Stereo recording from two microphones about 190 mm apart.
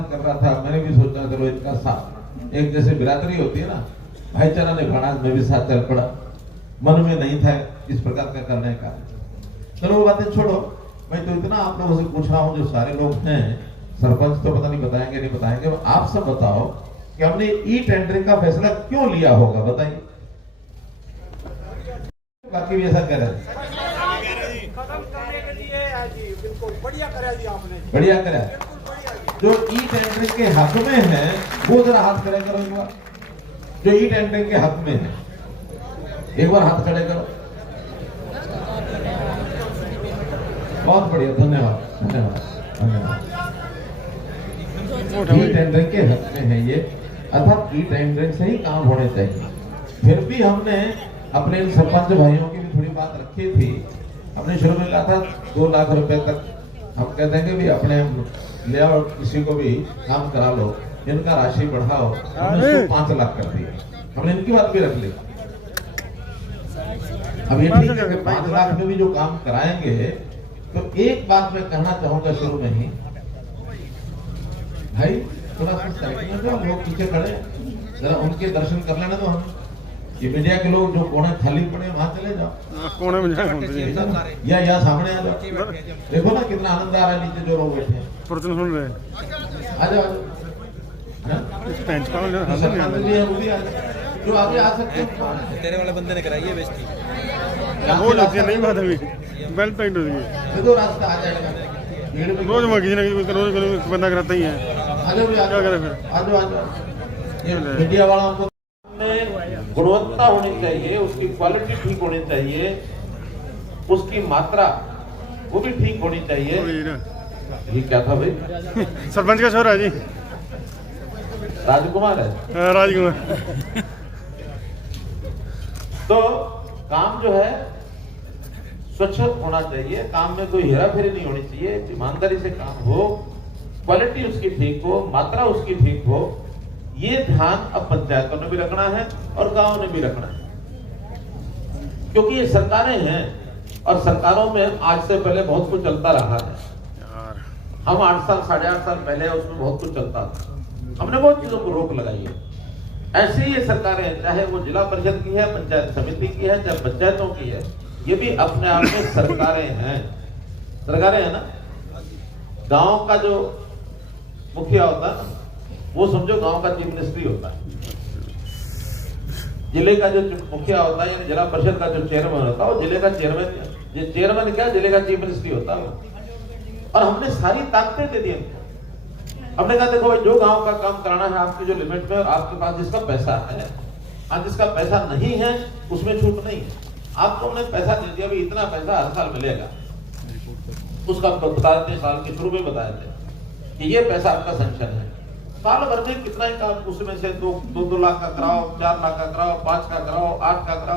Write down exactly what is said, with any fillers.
कर रहा था, मैंने भी सोचा चलो इनका साथ, एक जैसे बिरादरी होती है ना, भाईचारा निभाना, मैं भी साथ चल पड़ा। मन में नहीं था इस प्रकार का करने का। चलो वो बातें छोड़ो, मैं तो इतना आप लोगों से पूछ रहा हूँ, जो सारे लोग हैं, सरपंच तो पता नहीं बताएंगे नहीं बताएंगे, आप सब बताओ कि हमने ई टेंडरिंग का फैसला क्यों लिया होगा, बताइए। बाकी भी ऐसा कह रहे हैं, बढ़िया करा जी आपने, बढ़िया करा। जो ई टेंडरिंग के हक में है वो जरा हाथ खड़े करो एक बार, जो ई टेंडरिंग के हक में है एक बार हाथ खड़े करो। बहुत बढ़िया, धन्यवाद धन्यवाद धन्यवाद। ई टेंडरिंग के हक में है ये, अर्थात ई टेंडरिंग से ही काम होने चाहिए। फिर भी हमने अपने सरपंच भाइयों की भी थोड़ी बात रखी थी। हमने शुरू में कहा था दो लाख रुपए तक, हम कहते हैं कि भी अपने ले आओ, किसी को भी काम करा लो, इनका राशि बढ़ाओ, हमने उसको पांच लाख कर दिया। हमने इनकी बात भी रख ली। अब ये ठीक है कि पांच लाख में भी जो काम कराएंगे, तो एक बात मैं कहना चाहूंगा शुरू में ही, भाई थोड़ा सा लोग पीछे खड़े, जरा उनके दर्शन कर लेना। तो हम ये मीडिया के लोग जो कोने खाली पड़े वहां चले जाओ, कोने में जाओ, या या सामने आ जाओ। देखो ना कितना आनंद आ रहा है, नीचे जो लोग बैठे हैं प्रवचन सुन रहे हैं, आ जाओ। जो आगे आ सकते हैं, तेरे वाले बंदे ने कराई है बेइज्जती, हो जाती है, नहीं बात अभी बेल्ट टाइट हो गई है, तो रास्ता आ जाएगा। रोज में किसी ना किसी रोज बंदा कराता ही है। आ जाओ, क्या करें फिर, आ जाओ आ जाओ। मीडिया वालों को गुणवत्ता होनी चाहिए, उसकी क्वालिटी ठीक होनी चाहिए, उसकी मात्रा वो भी ठीक होनी चाहिए। ये क्या था भाई? सरपंच का छोरा जी, राजकुमार है, राजकुमार। तो काम जो है स्वच्छ होना चाहिए, काम में कोई हेरा फेरी नहीं होनी चाहिए, ईमानदारी से काम हो, क्वालिटी उसकी ठीक हो, मात्रा उसकी ठीक हो। ये ध्यान अब पंचायतों ने भी रखना है और गांवों ने भी रखना है, क्योंकि ये सरकारें हैं और सरकारों में आज से पहले बहुत कुछ चलता रहा है। हम आठ साल साढ़े आठ साल पहले उसमें बहुत कुछ चलता था, हमने बहुत चीजों को रोक लगाई है। ऐसे ही ये सरकारें हैं, चाहे वो जिला परिषद की है, पंचायत समिति की है, चाहे पंचायतों की है, ये भी अपने आप में सरकारें हैं, सरकारें हैं ना। गांव का जो मुखिया होता है वो समझो गांव का चीफ मिनिस्ट्री होता है, जिले का जो मुखिया होता है, जिला परिषद का जो चेयरमैन होता है वो जिले का चेयरमैन, ये चेयरमैन क्या, जिले का चीफ मिनिस्ट्री होता है। और हमने सारी ताकतें दे दी हमको। हमने कहा देखो भाई, जो गांव का काम कराना है आपकी जो लिमिट में, और आपके पास जिसका पैसा है, आज जिसका पैसा नहीं है उसमें छूट नहीं है। आपको हमने पैसा दे दिया, भाई इतना पैसा हर साल मिलेगा, उसका बता देते, साल के शुरू में बताए थे कि ये पैसा आपका सैंक्शन है। साल भर में कितना ही काम, उसमें से दो दो, दो लाख का कराओ, चार लाख का कराओ, पांच का कराओ, आठ का कराओ।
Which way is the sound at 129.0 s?
30° right (ahead or behind).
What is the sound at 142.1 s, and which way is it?
A man's voice, 30° right (ahead or behind).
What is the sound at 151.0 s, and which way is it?
A man's voice, 30° right (ahead or behind).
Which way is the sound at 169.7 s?
30° right (ahead or behind).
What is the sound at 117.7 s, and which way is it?
A man's voice, 30° right (ahead or behind).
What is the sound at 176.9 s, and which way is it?
A man's voice, 30° right (ahead or behind).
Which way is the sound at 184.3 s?
35° right (ahead or behind).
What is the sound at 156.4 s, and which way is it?
A man's voice, 30° right (ahead or behind).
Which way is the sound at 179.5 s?
30° right (ahead or behind).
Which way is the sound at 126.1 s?
35° right (ahead or behind).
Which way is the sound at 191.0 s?
35° right (ahead or behind).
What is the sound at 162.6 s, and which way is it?
A man's voice, 30° right (ahead or behind).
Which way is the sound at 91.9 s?
Centre (ahead or behind).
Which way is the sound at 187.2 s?
30° right (ahead or behind).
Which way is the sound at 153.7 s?
25° right (ahead or behind).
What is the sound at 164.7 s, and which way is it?
A man's voice, 30° right (ahead or behind).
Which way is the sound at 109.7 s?
30° right (ahead or behind).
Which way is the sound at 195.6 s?
30° right (ahead or behind).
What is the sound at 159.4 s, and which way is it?
A man's voice, 30° right (ahead or behind).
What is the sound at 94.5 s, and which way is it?
A man's voice, 65° right (ahead or behind).